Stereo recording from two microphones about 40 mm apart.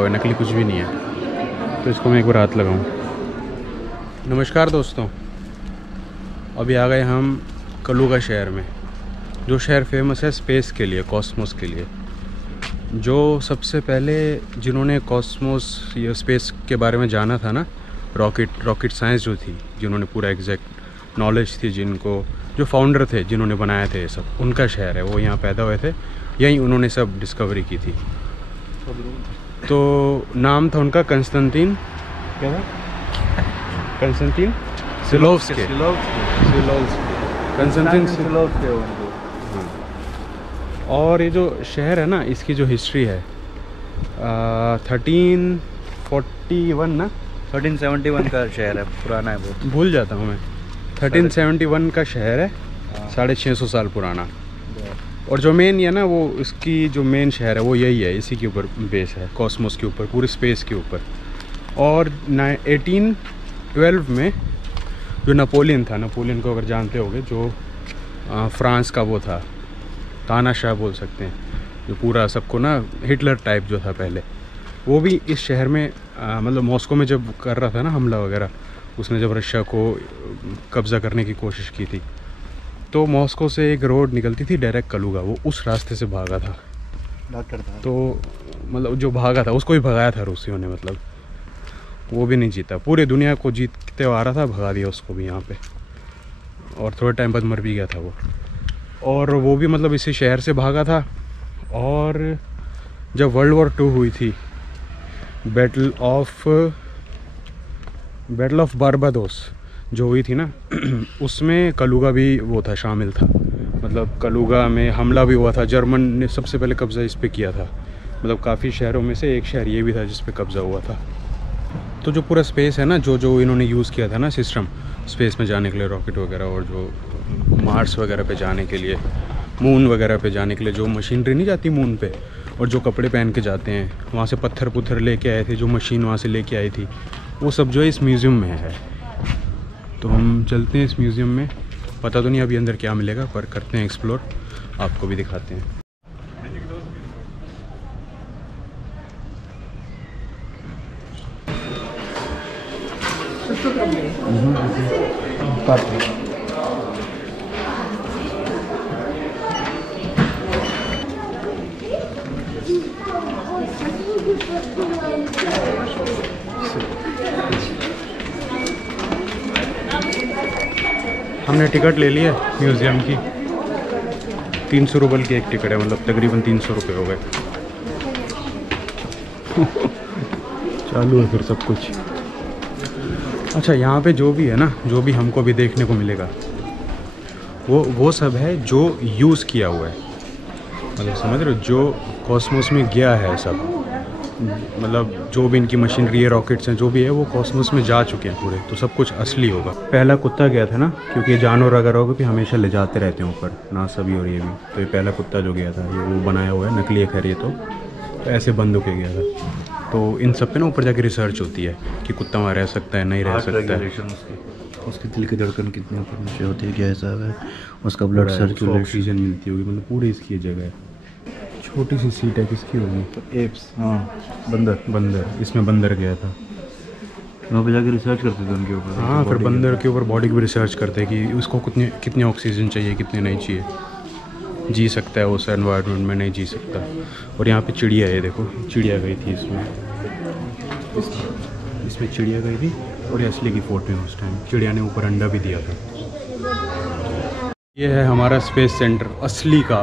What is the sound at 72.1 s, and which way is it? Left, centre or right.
Speech, centre.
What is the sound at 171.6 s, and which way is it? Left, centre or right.
A man's voice, left.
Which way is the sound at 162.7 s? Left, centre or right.
Centre.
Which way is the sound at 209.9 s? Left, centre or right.
Left.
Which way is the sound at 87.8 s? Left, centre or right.
Centre.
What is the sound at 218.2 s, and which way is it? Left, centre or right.
Speech, left.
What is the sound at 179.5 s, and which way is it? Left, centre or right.
Speech, left.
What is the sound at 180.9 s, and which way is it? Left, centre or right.
Speech, centre.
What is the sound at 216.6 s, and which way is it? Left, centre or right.
Speech, centre.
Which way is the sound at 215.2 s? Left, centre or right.
Left.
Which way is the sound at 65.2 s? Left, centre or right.
Centre.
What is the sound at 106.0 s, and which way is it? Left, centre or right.
Speech, centre.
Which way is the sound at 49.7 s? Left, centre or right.
Centre.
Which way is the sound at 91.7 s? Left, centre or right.
Centre.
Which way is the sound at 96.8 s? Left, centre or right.
Centre.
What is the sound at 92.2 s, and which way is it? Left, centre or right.
Speech, centre.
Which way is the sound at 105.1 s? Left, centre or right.
Centre.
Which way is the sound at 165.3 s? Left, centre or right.
Centre.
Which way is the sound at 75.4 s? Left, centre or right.
Centre.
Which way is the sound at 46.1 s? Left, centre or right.
Centre.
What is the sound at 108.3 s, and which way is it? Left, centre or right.
Speech, centre.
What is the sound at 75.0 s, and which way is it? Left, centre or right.
Speech, centre.